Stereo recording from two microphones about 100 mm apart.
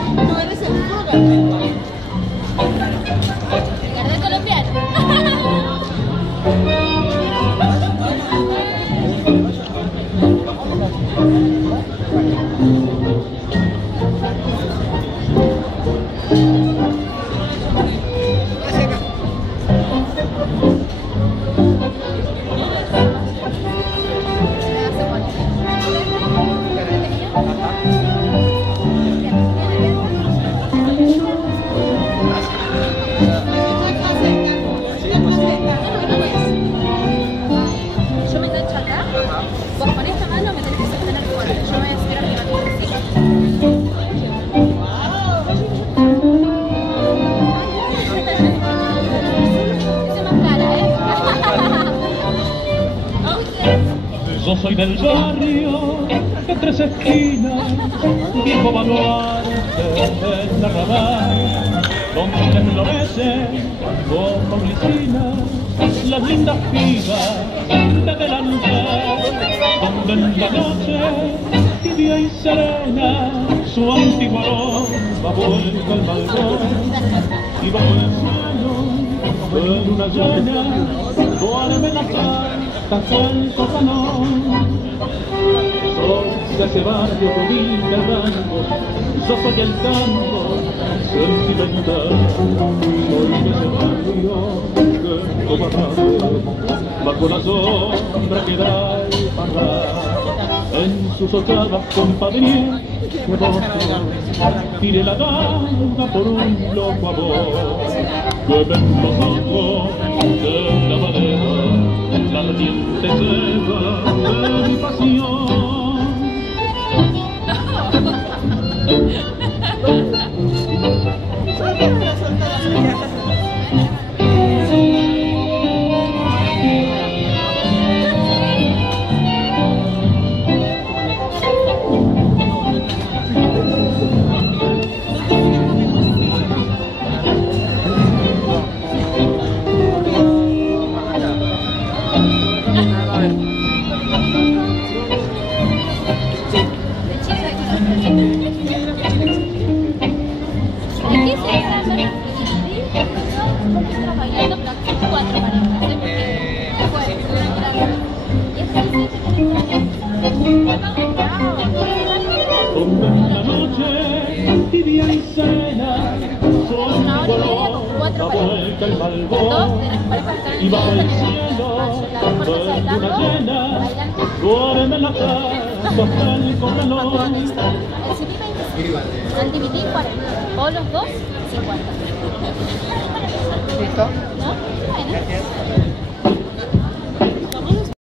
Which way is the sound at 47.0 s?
15° left (ahead or behind).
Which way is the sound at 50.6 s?
35° right (ahead or behind).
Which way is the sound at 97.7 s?
45° right (ahead or behind).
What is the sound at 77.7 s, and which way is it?
Speech, 25° left (ahead or behind).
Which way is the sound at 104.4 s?
25° left (ahead or behind).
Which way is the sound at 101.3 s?
25° left (ahead or behind).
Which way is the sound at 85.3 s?
25° left (ahead or behind).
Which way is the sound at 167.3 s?
40° left (ahead or behind).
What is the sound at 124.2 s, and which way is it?
Music, 10° left (ahead or behind).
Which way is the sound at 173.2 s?
40° left (ahead or behind).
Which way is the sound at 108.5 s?
25° left (ahead or behind).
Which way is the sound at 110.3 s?
15° left (ahead or behind).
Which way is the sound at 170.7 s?
35° left (ahead or behind).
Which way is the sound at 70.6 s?
5° right (ahead or behind).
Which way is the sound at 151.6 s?
55° right (ahead or behind).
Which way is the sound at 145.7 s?
Centre (ahead or behind).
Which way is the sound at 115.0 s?
10° left (ahead or behind).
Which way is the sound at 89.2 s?
25° left (ahead or behind).